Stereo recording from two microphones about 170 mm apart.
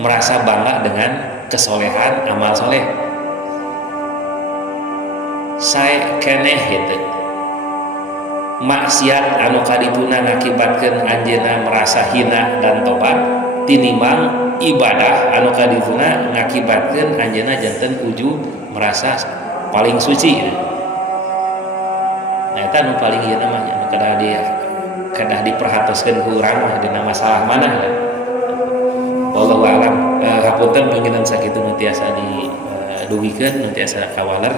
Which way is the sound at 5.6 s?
45° right (ahead or behind).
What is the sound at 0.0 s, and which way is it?
A man's voice, 45° right (ahead or behind).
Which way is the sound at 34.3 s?
50° right (ahead or behind).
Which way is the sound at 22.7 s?
45° right (ahead or behind).